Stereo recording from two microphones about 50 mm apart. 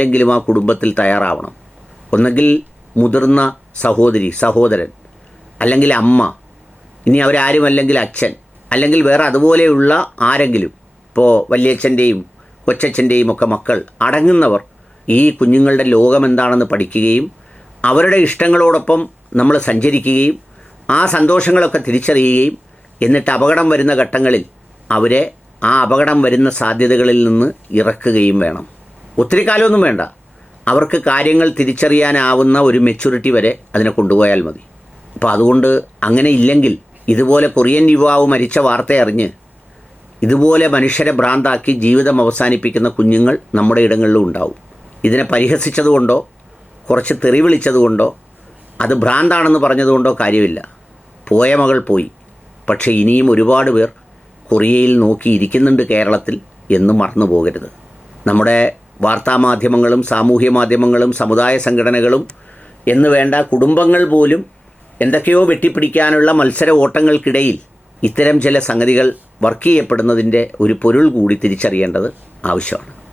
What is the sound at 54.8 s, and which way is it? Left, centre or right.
Speech, left.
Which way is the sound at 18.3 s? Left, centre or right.
Left.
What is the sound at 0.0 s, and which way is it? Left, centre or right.
Speech, left.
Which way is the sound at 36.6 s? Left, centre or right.
Left.